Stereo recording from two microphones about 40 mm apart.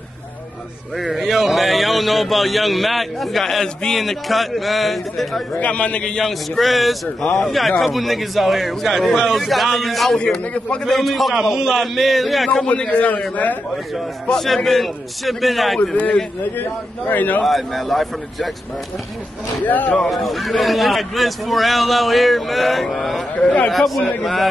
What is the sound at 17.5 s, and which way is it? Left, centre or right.
A man's voice, centre.